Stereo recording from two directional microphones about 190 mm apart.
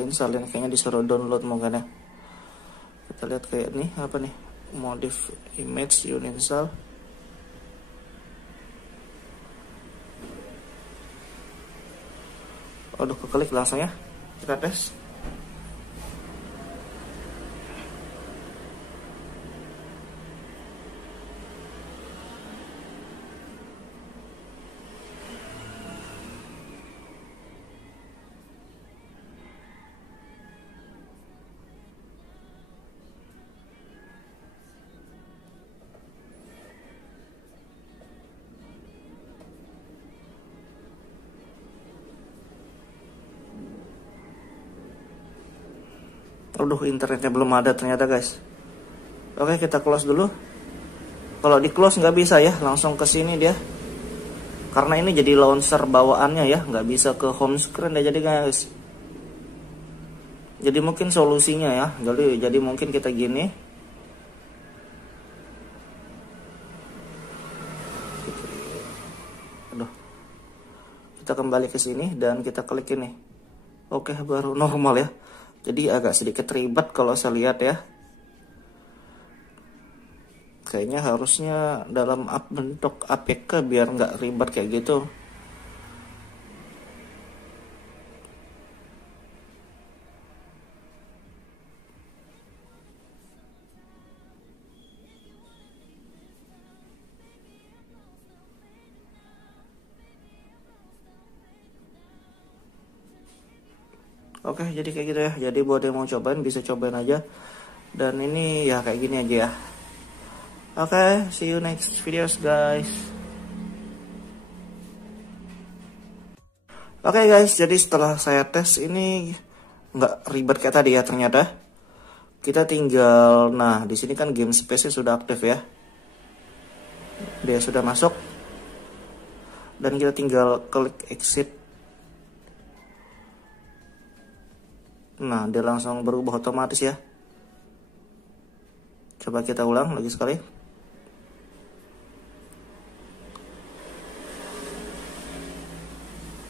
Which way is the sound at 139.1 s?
15° left (ahead or behind).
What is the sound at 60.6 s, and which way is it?
A man's voice, 15° left (ahead or behind).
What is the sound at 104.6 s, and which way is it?
Speech, centre (ahead or behind).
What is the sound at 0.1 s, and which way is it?
A man's voice, 20° left (ahead or behind).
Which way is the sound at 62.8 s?
10° left (ahead or behind).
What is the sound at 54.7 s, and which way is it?
A man's voice, 15° left (ahead or behind).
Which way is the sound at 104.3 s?
Centre (ahead or behind).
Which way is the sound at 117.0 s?
15° left (ahead or behind).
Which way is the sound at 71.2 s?
15° left (ahead or behind).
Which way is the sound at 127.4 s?
20° left (ahead or behind).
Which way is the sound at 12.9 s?
20° left (ahead or behind).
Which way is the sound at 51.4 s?
15° left (ahead or behind).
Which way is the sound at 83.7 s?
25° left (ahead or behind).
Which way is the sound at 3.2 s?
20° left (ahead or behind).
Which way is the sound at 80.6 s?
25° left (ahead or behind).